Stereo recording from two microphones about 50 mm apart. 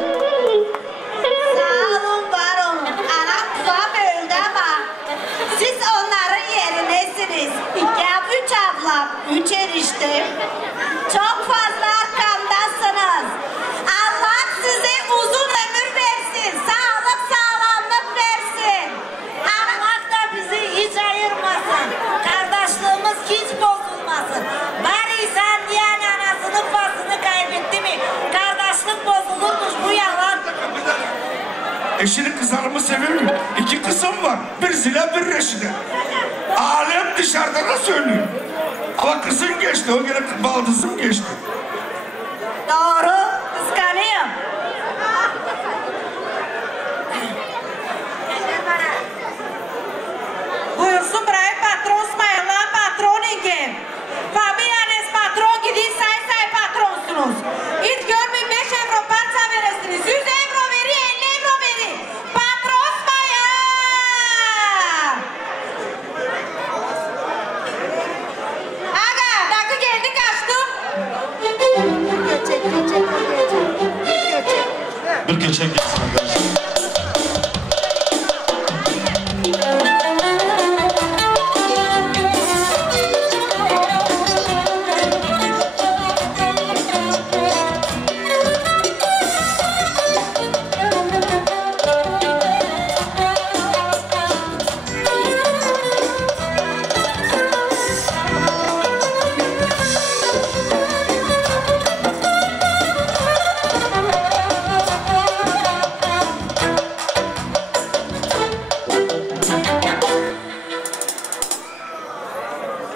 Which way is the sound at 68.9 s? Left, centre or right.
Centre.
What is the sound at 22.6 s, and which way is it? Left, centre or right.
Chatter, centre.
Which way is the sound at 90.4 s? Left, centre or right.
Centre.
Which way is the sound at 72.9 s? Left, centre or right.
Centre.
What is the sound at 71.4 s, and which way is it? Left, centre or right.
Music, centre.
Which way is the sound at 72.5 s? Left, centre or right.
Centre.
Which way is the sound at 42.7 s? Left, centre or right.
Centre.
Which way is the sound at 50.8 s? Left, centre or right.
Centre.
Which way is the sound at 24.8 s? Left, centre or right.
Centre.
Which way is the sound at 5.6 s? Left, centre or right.
Centre.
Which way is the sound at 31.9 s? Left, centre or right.
Centre.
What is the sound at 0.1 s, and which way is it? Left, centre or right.
Music, centre.